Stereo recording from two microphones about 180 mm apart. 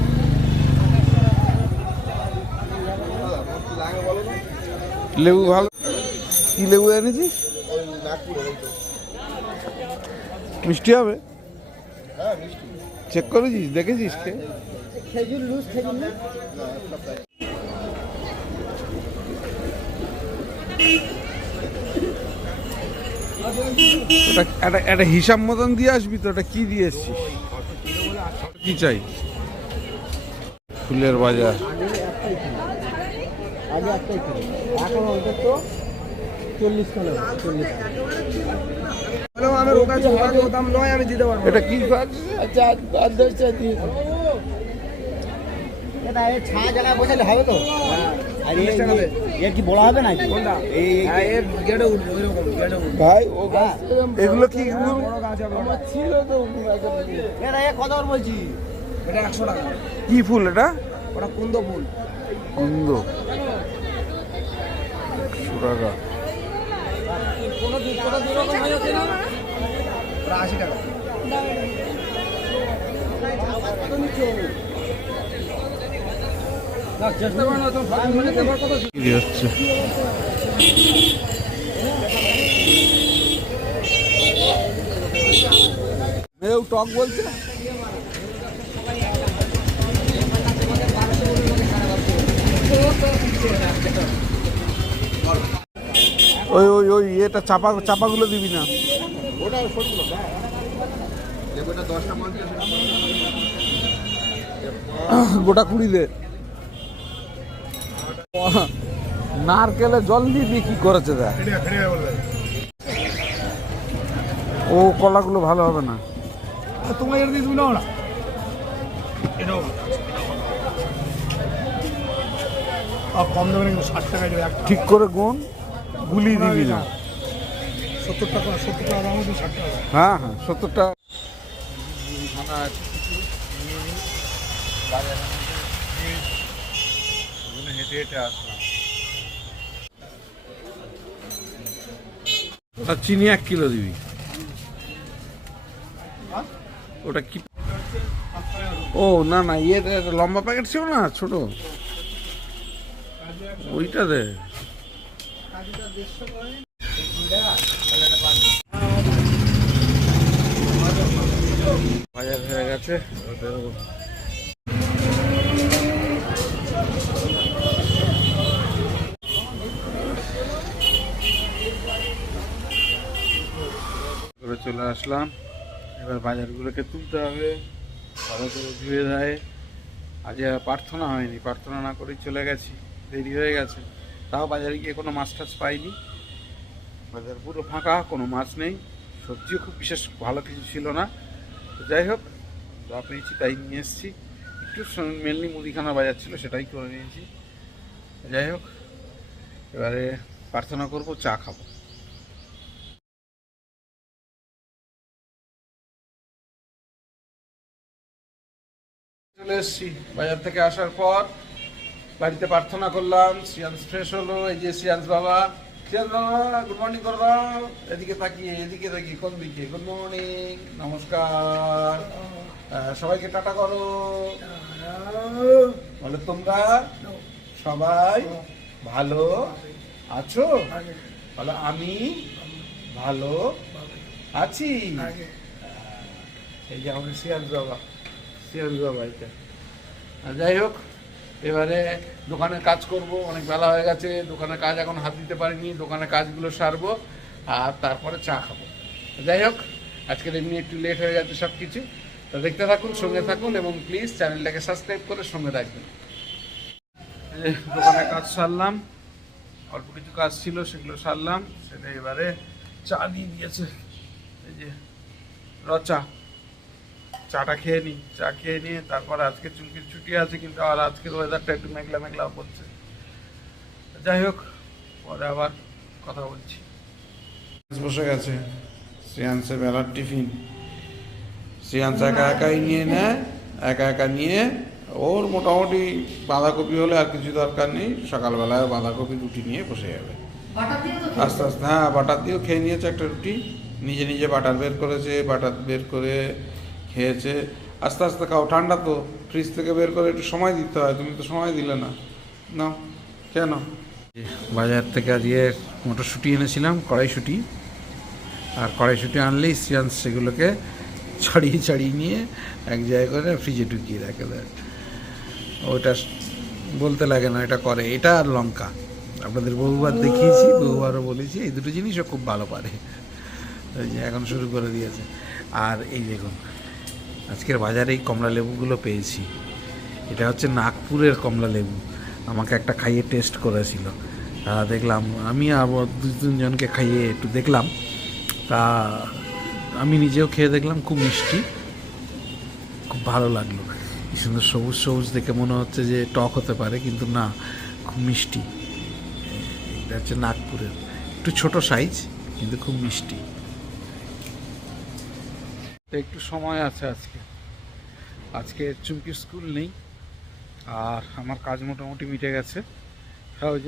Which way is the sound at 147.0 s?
5° left (ahead or behind).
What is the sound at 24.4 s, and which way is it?
A man's voice, 10° left (ahead or behind).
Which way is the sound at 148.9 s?
10° left (ahead or behind).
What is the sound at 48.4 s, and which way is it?
A man's voice, 90° left.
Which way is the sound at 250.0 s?
Centre (ahead or behind).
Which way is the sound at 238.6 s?
10° right (ahead or behind).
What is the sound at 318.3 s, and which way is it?
Speech, centre (ahead or behind).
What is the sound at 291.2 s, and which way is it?
A man's voice, centre (ahead or behind).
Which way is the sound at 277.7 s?
Centre (ahead or behind).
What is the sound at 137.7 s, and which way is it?
Speech, centre (ahead or behind).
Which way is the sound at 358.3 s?
5° left (ahead or behind).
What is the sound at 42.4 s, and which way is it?
Speech, 45° right (ahead or behind).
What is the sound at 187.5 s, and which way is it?
Speech, 5° left (ahead or behind).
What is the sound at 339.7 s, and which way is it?
Speech, 5° left (ahead or behind).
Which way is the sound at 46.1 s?
45° left (ahead or behind).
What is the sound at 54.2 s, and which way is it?
Speech, 5° left (ahead or behind).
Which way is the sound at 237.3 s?
10° right (ahead or behind).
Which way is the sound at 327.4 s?
Centre (ahead or behind).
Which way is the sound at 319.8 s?
10° left (ahead or behind).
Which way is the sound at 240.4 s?
Centre (ahead or behind).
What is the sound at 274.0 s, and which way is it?
A man's voice, 10° left (ahead or behind).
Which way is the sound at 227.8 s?
15° right (ahead or behind).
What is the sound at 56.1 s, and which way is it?
Speech, 50° right (ahead or behind).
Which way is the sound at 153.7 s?
5° left (ahead or behind).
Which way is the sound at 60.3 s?
Centre (ahead or behind).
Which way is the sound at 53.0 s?
40° right (ahead or behind).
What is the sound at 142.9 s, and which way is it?
Speech, 10° left (ahead or behind).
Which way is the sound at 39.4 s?
Centre (ahead or behind).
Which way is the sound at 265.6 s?
Centre (ahead or behind).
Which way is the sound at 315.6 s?
5° left (ahead or behind).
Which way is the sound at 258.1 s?
10° left (ahead or behind).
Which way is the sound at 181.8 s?
5° left (ahead or behind).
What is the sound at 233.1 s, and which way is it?
Speech, 15° right (ahead or behind).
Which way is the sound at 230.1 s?
15° right (ahead or behind).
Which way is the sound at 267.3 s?
5° left (ahead or behind).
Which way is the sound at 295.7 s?
Centre (ahead or behind).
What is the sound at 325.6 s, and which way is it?
Speech, 10° left (ahead or behind).